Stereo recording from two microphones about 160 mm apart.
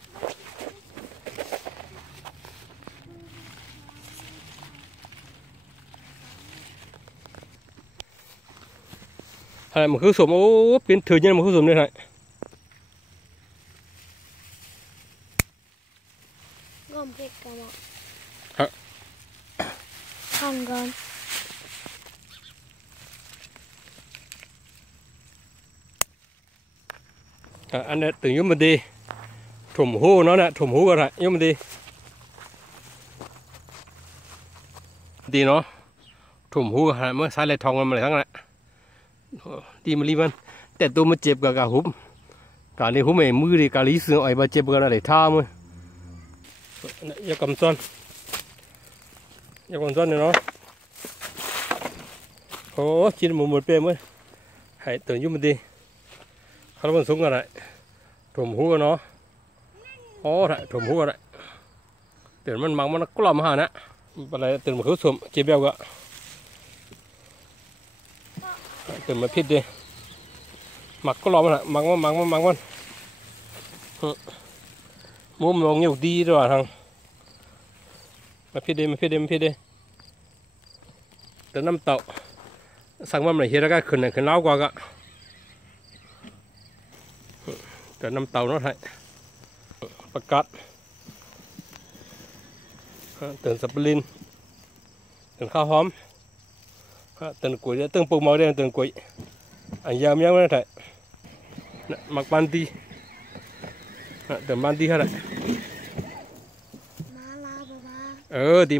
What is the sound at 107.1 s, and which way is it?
Child singing, 90° right.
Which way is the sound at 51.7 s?
Centre (ahead or behind).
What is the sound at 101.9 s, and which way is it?
Speech, 5° right (ahead or behind).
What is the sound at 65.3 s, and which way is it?
Speech, 10° right (ahead or behind).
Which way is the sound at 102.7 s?
70° right (ahead or behind).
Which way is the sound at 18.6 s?
Centre (ahead or behind).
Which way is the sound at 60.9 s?
10° right (ahead or behind).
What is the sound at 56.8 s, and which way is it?
Speech, 10° right (ahead or behind).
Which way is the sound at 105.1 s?
45° right (ahead or behind).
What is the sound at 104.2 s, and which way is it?
Speech, 15° right (ahead or behind).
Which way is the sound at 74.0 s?
5° right (ahead or behind).